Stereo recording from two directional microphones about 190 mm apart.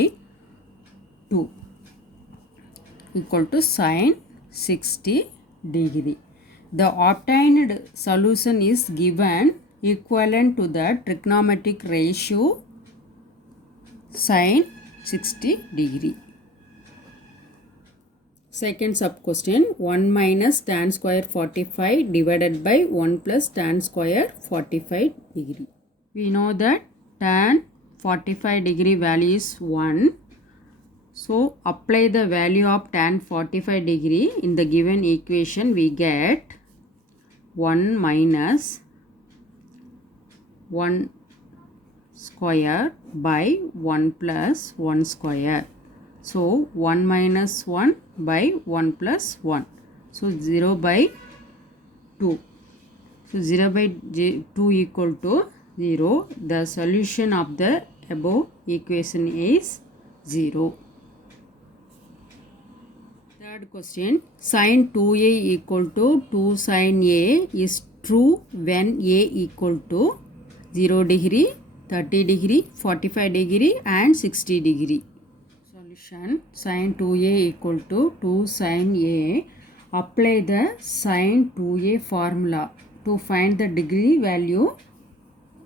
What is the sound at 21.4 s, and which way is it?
Speech, 45° left (ahead or behind).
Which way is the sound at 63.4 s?
45° left (ahead or behind).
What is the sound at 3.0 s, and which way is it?
Speech, 55° left (ahead or behind).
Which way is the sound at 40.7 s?
40° left (ahead or behind).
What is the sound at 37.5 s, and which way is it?
Speech, 40° left (ahead or behind).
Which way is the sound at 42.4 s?
40° left (ahead or behind).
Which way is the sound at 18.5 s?
40° left (ahead or behind).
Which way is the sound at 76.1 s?
50° left (ahead or behind).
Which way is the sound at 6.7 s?
55° left (ahead or behind).